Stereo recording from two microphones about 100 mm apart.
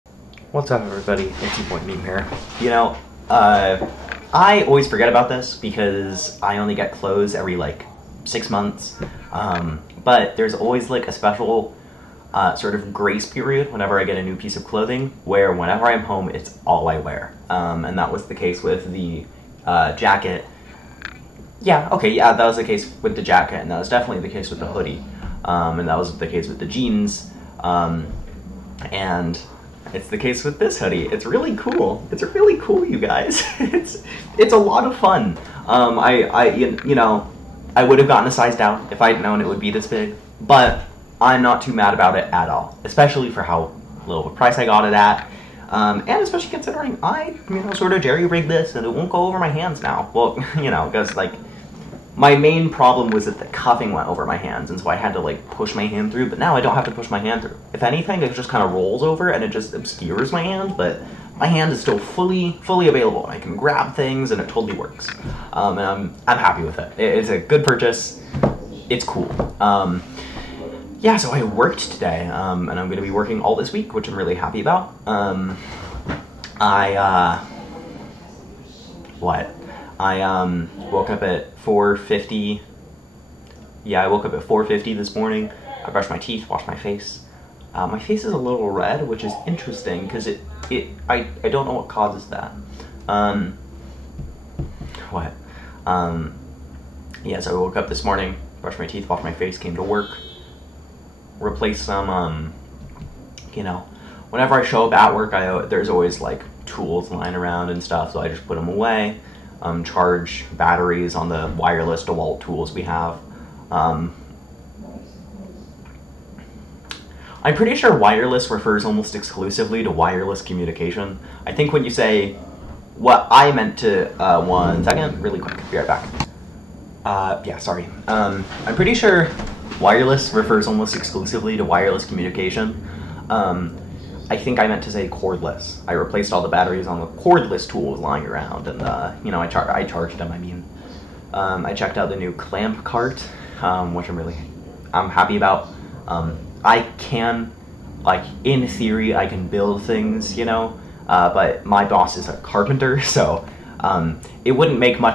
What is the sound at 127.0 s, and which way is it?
Speech, 5° left (ahead or behind).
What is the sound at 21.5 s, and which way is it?
Speech, 10° left (ahead or behind).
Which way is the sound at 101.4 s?
10° left (ahead or behind).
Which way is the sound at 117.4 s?
15° left (ahead or behind).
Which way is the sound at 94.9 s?
10° left (ahead or behind).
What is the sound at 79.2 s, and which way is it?
Speech, 5° left (ahead or behind).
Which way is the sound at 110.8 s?
15° left (ahead or behind).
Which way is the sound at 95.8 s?
15° left (ahead or behind).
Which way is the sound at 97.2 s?
15° left (ahead or behind).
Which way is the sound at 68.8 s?
15° left (ahead or behind).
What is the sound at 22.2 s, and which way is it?
Speech, 15° left (ahead or behind).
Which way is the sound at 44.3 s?
10° left (ahead or behind).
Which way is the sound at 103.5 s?
10° left (ahead or behind).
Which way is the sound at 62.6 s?
15° left (ahead or behind).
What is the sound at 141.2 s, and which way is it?
Speech, 10° left (ahead or behind).